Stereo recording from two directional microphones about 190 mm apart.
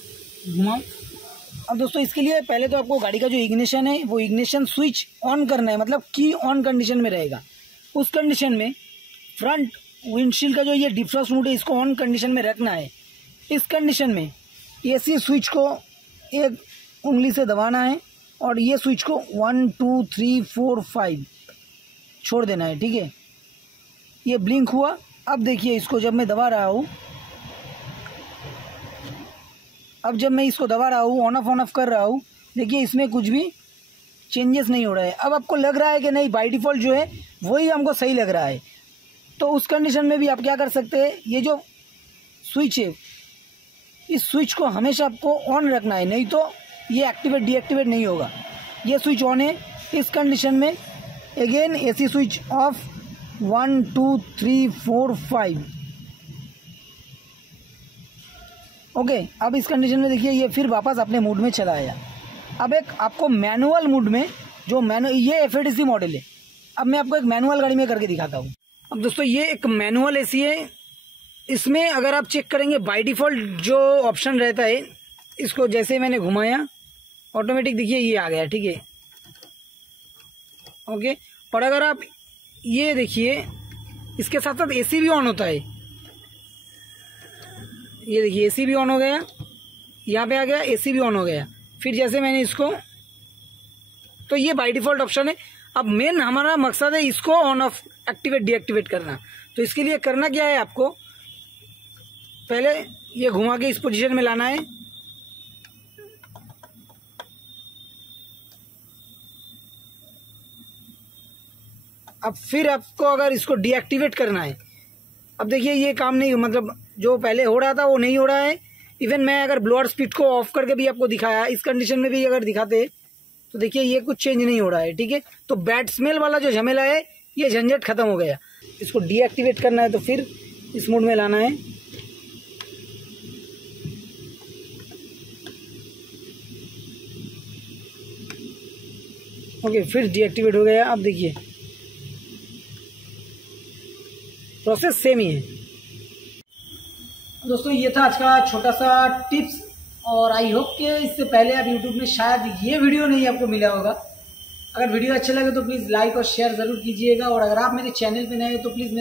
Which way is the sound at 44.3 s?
25° right (ahead or behind).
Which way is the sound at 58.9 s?
20° right (ahead or behind).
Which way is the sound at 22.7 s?
20° right (ahead or behind).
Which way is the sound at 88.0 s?
10° right (ahead or behind).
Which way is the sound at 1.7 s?
30° right (ahead or behind).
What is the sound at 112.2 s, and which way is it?
Speech, 5° right (ahead or behind).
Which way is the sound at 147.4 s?
10° left (ahead or behind).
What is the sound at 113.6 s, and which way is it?
A man's voice, 5° right (ahead or behind).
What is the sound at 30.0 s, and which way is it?
Speech, 25° right (ahead or behind).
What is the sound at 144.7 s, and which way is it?
Speech, 10° right (ahead or behind).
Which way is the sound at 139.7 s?
10° right (ahead or behind).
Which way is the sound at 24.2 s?
25° right (ahead or behind).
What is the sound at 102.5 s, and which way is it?
A woman's voice, 10° right (ahead or behind).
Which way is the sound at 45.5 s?
25° right (ahead or behind).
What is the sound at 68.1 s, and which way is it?
Speech, 30° right (ahead or behind).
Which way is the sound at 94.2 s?
5° right (ahead or behind).